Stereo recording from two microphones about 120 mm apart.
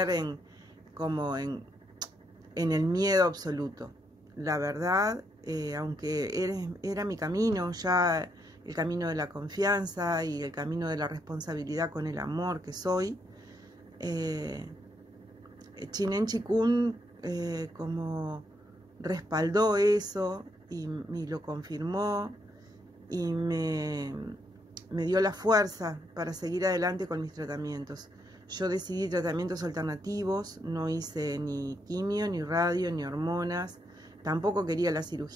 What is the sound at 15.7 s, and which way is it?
Speech, 35° right (ahead or behind).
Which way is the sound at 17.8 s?
35° right (ahead or behind).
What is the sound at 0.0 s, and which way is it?
Speech, 35° right (ahead or behind).